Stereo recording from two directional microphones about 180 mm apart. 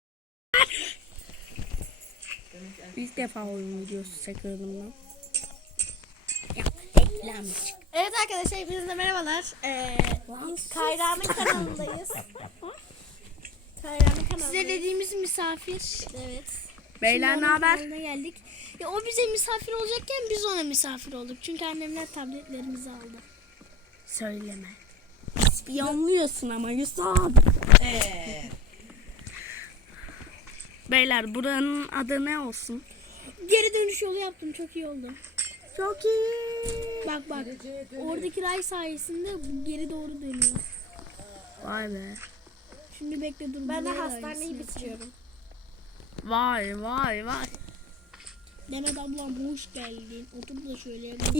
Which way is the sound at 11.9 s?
35° left (ahead or behind).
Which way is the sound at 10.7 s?
10° left (ahead or behind).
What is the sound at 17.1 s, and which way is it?
Speech, 10° right (ahead or behind).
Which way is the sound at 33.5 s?
45° right (ahead or behind).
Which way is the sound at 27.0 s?
25° right (ahead or behind).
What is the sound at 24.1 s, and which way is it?
Speech, 15° right (ahead or behind).